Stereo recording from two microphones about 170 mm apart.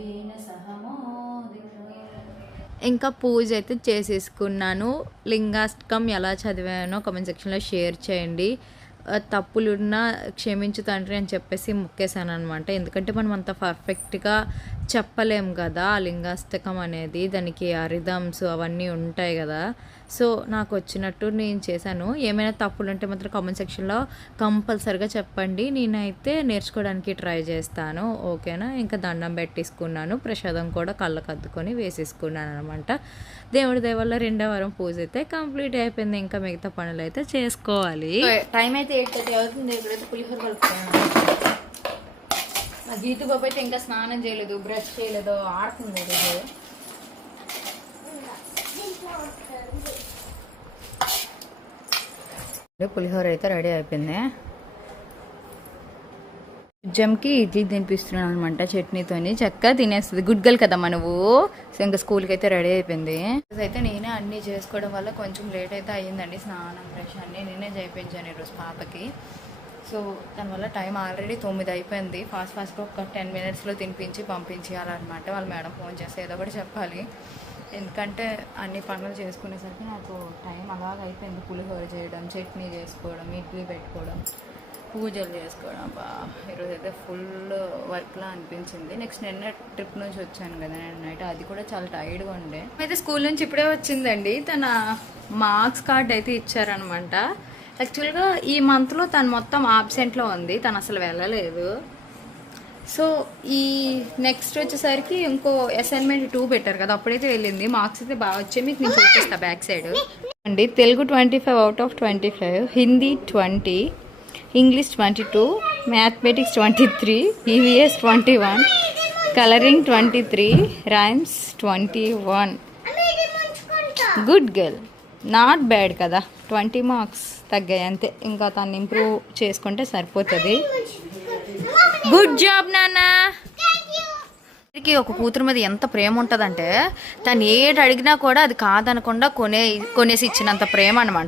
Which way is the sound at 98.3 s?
10° left (ahead or behind).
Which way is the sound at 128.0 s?
45° left (ahead or behind).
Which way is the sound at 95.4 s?
15° left (ahead or behind).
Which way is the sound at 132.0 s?
10° right (ahead or behind).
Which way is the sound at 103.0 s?
10° left (ahead or behind).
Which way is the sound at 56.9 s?
10° left (ahead or behind).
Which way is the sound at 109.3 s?
5° right (ahead or behind).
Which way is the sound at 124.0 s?
5° right (ahead or behind).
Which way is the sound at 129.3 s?
Centre (ahead or behind).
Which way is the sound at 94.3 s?
5° left (ahead or behind).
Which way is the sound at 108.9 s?
20° left (ahead or behind).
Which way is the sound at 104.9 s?
10° left (ahead or behind).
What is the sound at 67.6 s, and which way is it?
Speech, centre (ahead or behind).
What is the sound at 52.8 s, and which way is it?
Speech, 15° left (ahead or behind).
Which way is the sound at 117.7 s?
Centre (ahead or behind).